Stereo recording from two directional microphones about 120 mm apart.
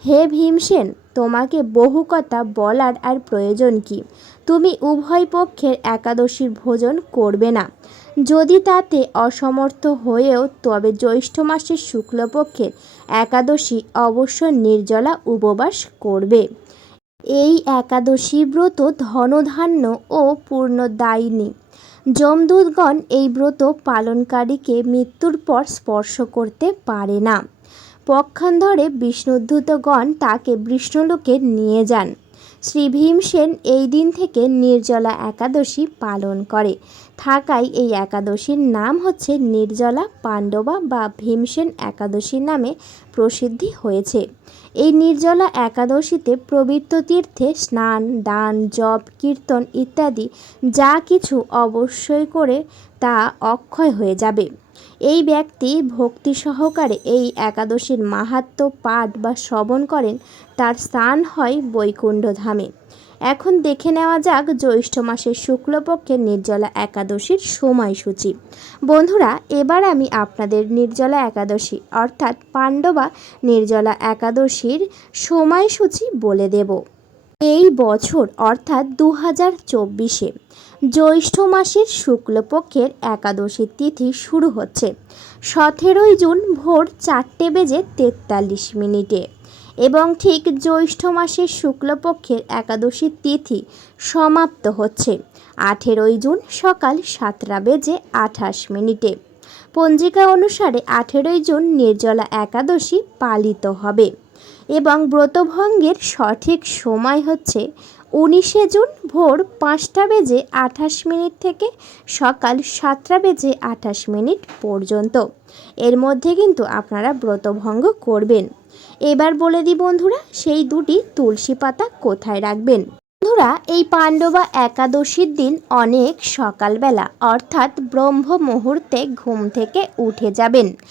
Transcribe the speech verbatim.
হে ভীমসেন, তোমাকে বহু কথা বলার আর প্রয়োজন কি? তুমি উভয় পক্ষের একাদশীর ভোজন করবে না। যদি তাতে অসমর্থ হয়েও তবে জ্যৈষ্ঠ মাসের শুক্লপক্ষের একাদশী অবশ্য নির্জলা উপবাস করবে। এই একাদশী ব্রত ধনধান্য ও পূর্ণদায়িনী। যমদূতগণ এই ব্রত পালনকারীকে মৃত্যুর পর স্পর্শ করতে পারে না। পক্ষান্তরে বিষ্ণুদূতগণ তাকে বিষ্ণুলোকে নিয়ে যান। শ্রী ভীমসেন এই দিন থেকে নির্জলা একাদশী পালন করে থাকায় এই একাদশীর নাম হচ্ছে নির্জলা পাণ্ডবা বা ভীমসেন একাদশী নামে প্রসিদ্ধি হয়েছে। এই নির্জলা একাদশীতে পবিত্র তীর্থে স্নান, দান, জপ, কীর্তন ইত্যাদি যা কিছু অবশ্যই করে তা অক্ষয় হয়ে যাবে। এই ব্যক্তি ভক্তি সহকারে এই একাদশীর মাহাত্ম্য পাঠ বা শ্রবণ করেন, তার স্থান হয় বৈকুণ্ঠ ধামে। এখন দেখে নেওয়া যাক জ্যৈষ্ঠ মাসের শুক্লপক্ষের নির্জলা একাদশীর সময়সূচি। বন্ধুরা, এবার আমি আপনাদের নির্জলা একাদশী অর্থাৎ পাণ্ডবা নির্জলা একাদশীর সময়সূচি বলে দেব। এই বছর অর্থাৎ দু হাজার চব্বিশে জ্যৈষ্ঠ মাসের শুক্লপক্ষের একাদশী তিথি শুরু হচ্ছে সতেরোই জুন ভোর চারটে বেজে তেতাল্লিশ মিনিটে এবং ঠিক জ্যৈষ্ঠ মাসের শুক্লপক্ষের একাদশী তিথি সমাপ্ত হচ্ছে আঠেরোই জুন সকাল সাতটা বেজে আঠাশ মিনিটে। পঞ্জিকা অনুসারে আঠেরোই জুন নির্জলা একাদশী পালিত হবে এবং ব্রতভঙ্গের সঠিক সময় হচ্ছে উনিশে জুন ভোর পাঁচটা বেজে আঠাশ মিনিট থেকে সকাল সাতটা বেজে আঠাশ মিনিট পর্যন্ত। এর মধ্যে কিন্তু আপনারা ব্রতভঙ্গ করবেন। এবার বলে দিই বন্ধুরা, সেই দুটি তুলসী পাতা কোথায় রাখবেন। বন্ধুরা, এই পাণ্ডবা একাদশীর দিন অনেক সকালবেলা অর্থাৎ ব্রহ্ম মুহূর্তে ঘুম থেকে উঠে যাবেন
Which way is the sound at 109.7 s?
30° left (ahead or behind).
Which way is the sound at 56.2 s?
40° left (ahead or behind).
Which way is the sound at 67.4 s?
40° left (ahead or behind).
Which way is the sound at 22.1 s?
35° left (ahead or behind).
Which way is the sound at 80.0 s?
40° left (ahead or behind).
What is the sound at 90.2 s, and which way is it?
A woman's voice, 35° left (ahead or behind).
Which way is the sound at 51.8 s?
40° left (ahead or behind).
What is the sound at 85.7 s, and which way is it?
A woman's voice, 30° left (ahead or behind).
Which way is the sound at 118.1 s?
45° left (ahead or behind).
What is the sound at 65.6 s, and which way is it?
Speech, 35° left (ahead or behind).